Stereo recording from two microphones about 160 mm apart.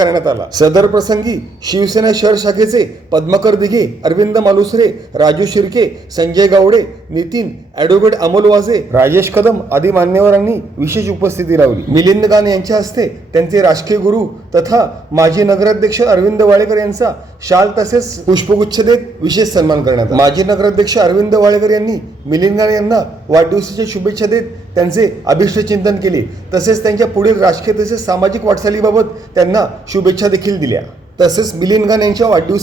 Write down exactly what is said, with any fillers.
करण्यात आला। सदर प्रसंगी शिवसेना शहर शाखेचे पद्मकर दिघे, अरविंद मालुसरे, राजू शिर्के, संजय गावडे, नितीन, ॲडव्होकेट अमोल वाजे, राजेश कदम आदी मान्यवरांनी विशेष उपस्थिती लावली। मिलिंद गान यांच्या हस्ते त्यांचे राजकीय गुरु तथा माजी नगराध्यक्ष अरविंद वाळेकर यांचा शाल तसेच पुष्पगुच्छ देत विशेष सन्मान करण्यात आला। माजी नगराध्यक्ष अरविंद वाळेकर यांनी मिलिंद गान यांना वाढदिवसाच्या शुभेच्छा देत त्यांचे अभिष्ट चिंतन केले तसेच त्यांच्या पुढील राजकीय तसेच सामाजिक वाटचालीबाबत त्यांना शुभेच्छा देखील दिल्या। तसेच मिलिंद गान यांच्या वाढदिवस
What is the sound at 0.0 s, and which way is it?
A man's voice, 25° right (ahead or behind).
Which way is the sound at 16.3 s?
20° right (ahead or behind).